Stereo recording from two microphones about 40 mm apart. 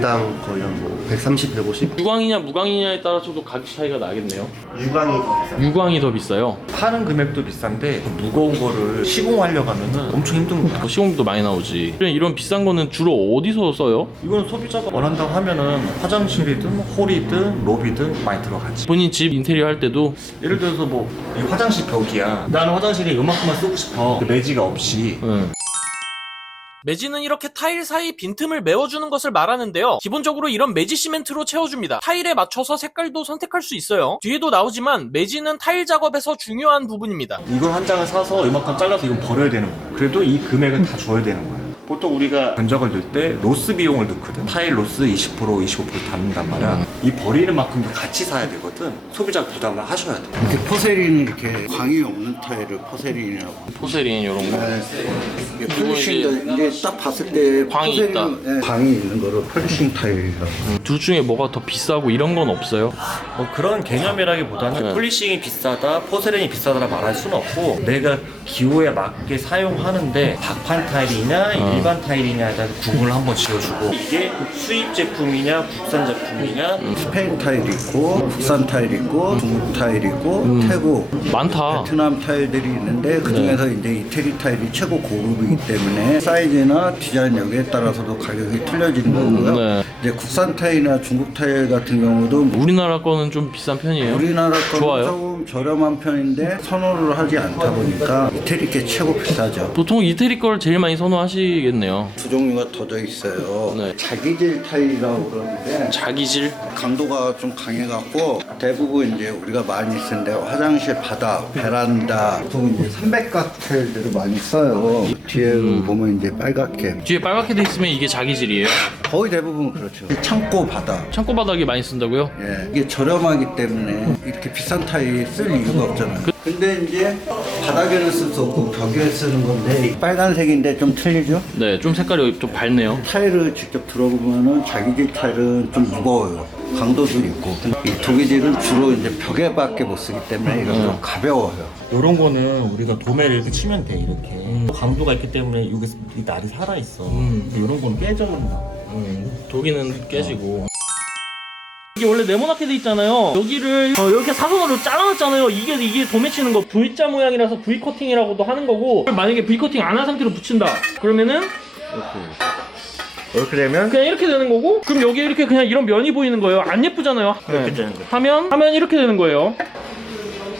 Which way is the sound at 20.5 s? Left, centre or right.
Right.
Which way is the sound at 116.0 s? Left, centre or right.
Right.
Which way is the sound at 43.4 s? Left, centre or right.
Centre.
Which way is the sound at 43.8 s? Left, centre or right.
Right.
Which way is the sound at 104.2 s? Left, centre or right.
Right.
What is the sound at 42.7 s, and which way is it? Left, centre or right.
A man's voice, right.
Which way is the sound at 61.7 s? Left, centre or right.
Centre.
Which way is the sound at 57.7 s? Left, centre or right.
Centre.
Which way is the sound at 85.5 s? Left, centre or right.
Centre.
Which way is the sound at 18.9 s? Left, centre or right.
Centre.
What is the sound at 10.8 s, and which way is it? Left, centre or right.
Speech, centre.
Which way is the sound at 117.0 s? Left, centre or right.
Centre.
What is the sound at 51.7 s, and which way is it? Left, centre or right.
A man's voice, right.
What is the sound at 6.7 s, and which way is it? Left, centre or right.
A man's voice, right.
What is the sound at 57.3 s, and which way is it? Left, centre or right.
A man's voice, right.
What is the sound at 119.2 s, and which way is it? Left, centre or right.
Speech, right.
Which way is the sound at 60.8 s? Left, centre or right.
Centre.